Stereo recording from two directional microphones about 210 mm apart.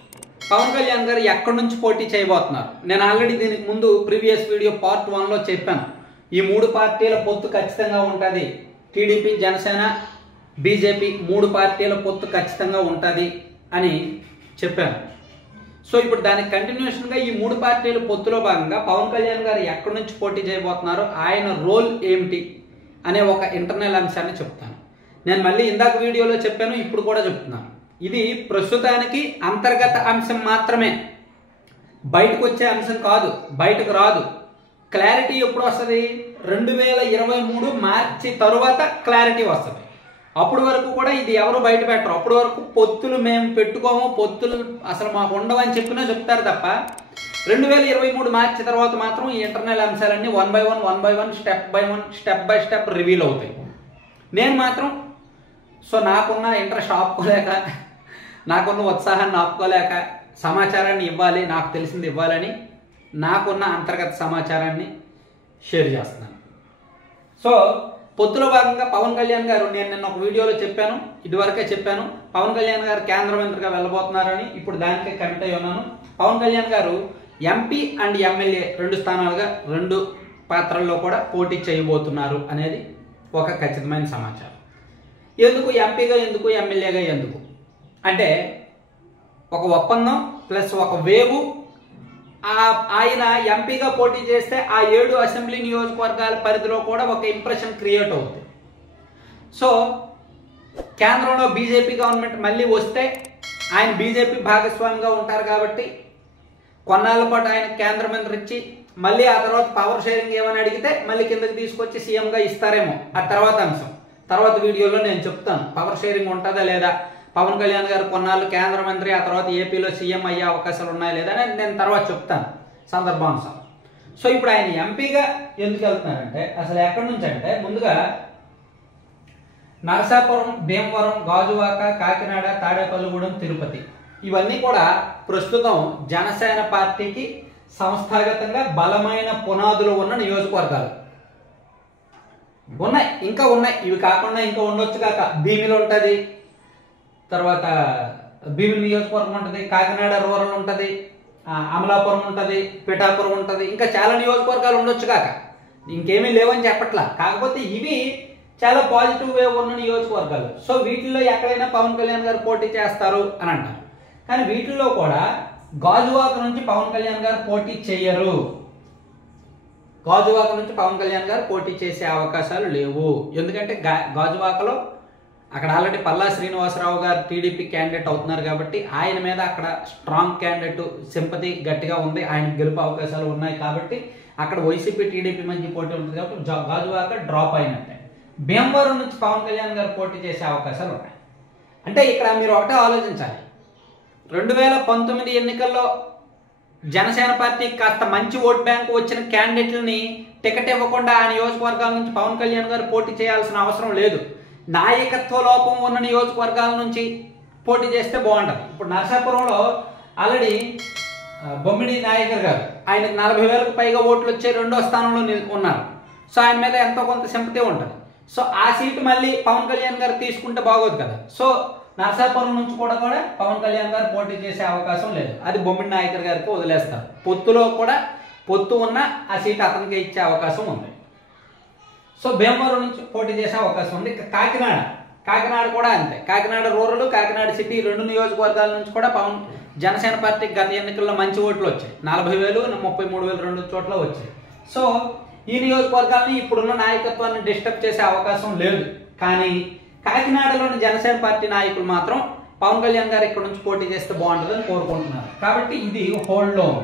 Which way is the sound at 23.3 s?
Centre (ahead or behind).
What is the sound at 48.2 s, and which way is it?
A man's voice, 10° left (ahead or behind).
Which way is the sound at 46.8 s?
Centre (ahead or behind).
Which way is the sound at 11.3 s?
10° right (ahead or behind).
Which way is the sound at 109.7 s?
15° left (ahead or behind).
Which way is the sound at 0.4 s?
Centre (ahead or behind).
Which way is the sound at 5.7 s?
5° right (ahead or behind).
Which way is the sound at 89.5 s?
Centre (ahead or behind).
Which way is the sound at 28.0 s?
5° right (ahead or behind).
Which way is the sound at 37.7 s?
15° right (ahead or behind).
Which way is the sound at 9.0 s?
20° right (ahead or behind).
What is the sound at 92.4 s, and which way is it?
Speech, 5° left (ahead or behind).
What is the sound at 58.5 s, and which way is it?
Speech, 5° right (ahead or behind).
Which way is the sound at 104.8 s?
10° left (ahead or behind).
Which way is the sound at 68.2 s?
Centre (ahead or behind).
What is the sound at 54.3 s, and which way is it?
A man's voice, 10° left (ahead or behind).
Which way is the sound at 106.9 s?
Centre (ahead or behind).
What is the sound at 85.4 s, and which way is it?
Speech, 10° left (ahead or behind).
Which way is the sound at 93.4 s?
10° left (ahead or behind).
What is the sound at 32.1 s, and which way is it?
Speech, 15° right (ahead or behind).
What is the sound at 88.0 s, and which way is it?
A man's voice, 10° right (ahead or behind).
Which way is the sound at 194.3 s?
Centre (ahead or behind).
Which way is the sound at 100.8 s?
Centre (ahead or behind).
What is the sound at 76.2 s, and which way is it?
A man's voice, 10° right (ahead or behind).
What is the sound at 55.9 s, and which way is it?
Speech, 10° right (ahead or behind).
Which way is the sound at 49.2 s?
5° right (ahead or behind).